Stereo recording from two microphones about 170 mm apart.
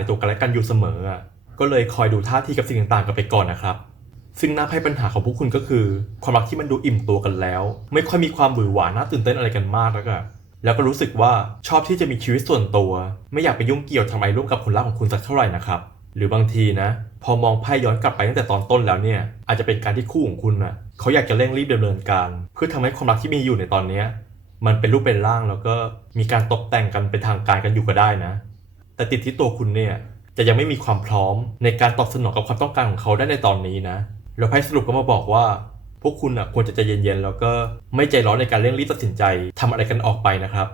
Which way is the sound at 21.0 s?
45° right (ahead or behind).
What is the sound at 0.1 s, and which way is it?
Speech, 40° right (ahead or behind).